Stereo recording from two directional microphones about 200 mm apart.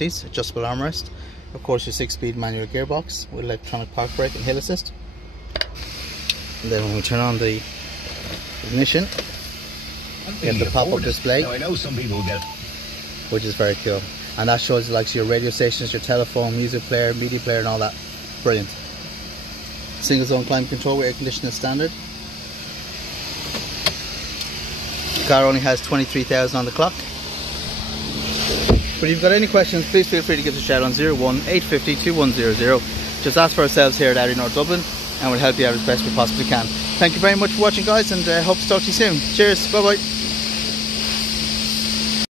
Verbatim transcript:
adjustable armrest, of course your six speed manual gearbox with electronic park brake and hill assist. And then when we turn on the ignition, you get the pop-up display, now, I know some people get, which is very cool, and that shows like your radio stations, your telephone, music player, media player and all that. Brilliant. Single zone climate control with air conditioning standard. The car only has twenty-three thousand on the clock. But if you've got any questions, please feel free to give us a shout on zero one eight five zero two one zero zero. Just ask for ourselves here at Audi North Dublin and we'll help you out as best we possibly can. Thank you very much for watching, guys, and uh, hope to talk to you soon. Cheers, bye bye.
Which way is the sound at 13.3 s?
20° right (ahead or behind).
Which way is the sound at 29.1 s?
35° right (ahead or behind).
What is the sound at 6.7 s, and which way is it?
Speech, 15° right (ahead or behind).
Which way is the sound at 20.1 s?
30° right (ahead or behind).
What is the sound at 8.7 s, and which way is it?
Speech, 20° right (ahead or behind).